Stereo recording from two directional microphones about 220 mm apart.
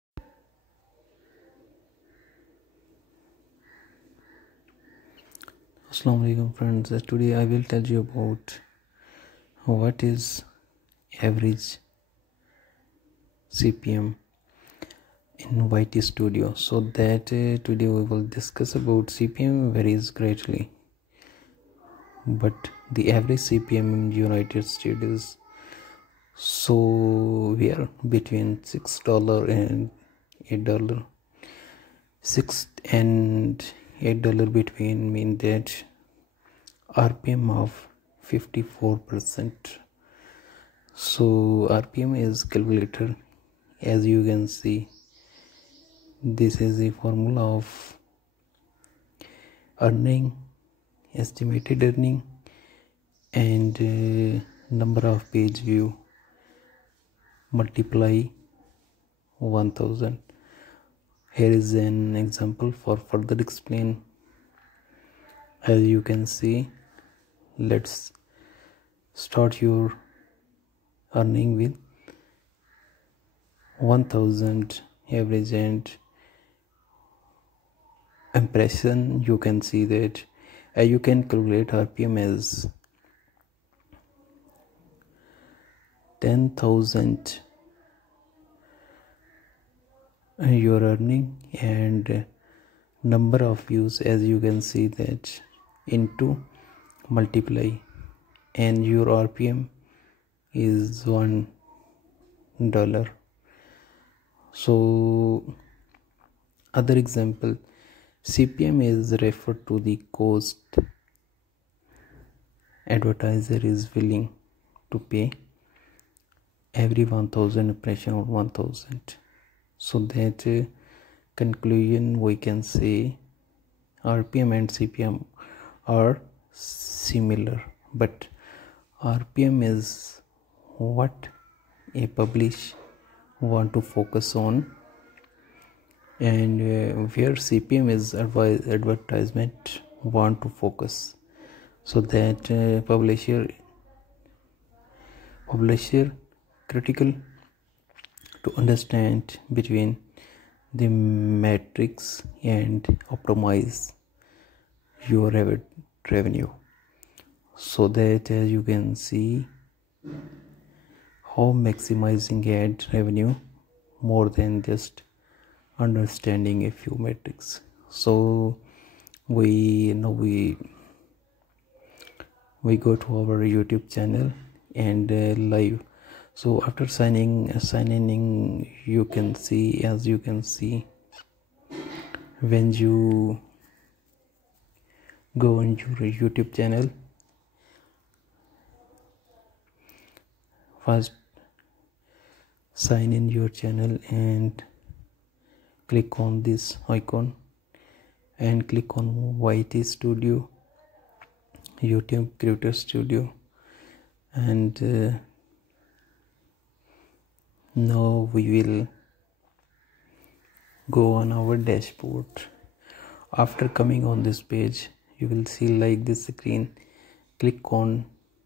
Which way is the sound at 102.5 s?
40° left (ahead or behind).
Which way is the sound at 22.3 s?
45° left (ahead or behind).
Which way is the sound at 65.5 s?
45° left (ahead or behind).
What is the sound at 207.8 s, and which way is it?
Mantra, 40° left (ahead or behind).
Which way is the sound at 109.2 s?
40° left (ahead or behind).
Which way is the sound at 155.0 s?
45° left (ahead or behind).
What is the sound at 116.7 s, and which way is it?
Speech, 45° left (ahead or behind).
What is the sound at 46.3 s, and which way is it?
Speech, 45° left (ahead or behind).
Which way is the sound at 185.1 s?
40° left (ahead or behind).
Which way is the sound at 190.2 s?
40° left (ahead or behind).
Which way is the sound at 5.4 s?
45° left (ahead or behind).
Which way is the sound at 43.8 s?
40° left (ahead or behind).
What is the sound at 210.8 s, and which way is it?
Speech, 40° left (ahead or behind).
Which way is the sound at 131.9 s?
45° left (ahead or behind).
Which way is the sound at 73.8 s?
40° left (ahead or behind).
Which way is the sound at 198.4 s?
40° left (ahead or behind).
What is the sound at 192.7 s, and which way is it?
Speech, 40° left (ahead or behind).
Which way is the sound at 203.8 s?
40° left (ahead or behind).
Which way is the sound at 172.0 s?
40° left (ahead or behind).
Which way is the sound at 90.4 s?
45° left (ahead or behind).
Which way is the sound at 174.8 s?
40° left (ahead or behind).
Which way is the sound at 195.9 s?
40° left (ahead or behind).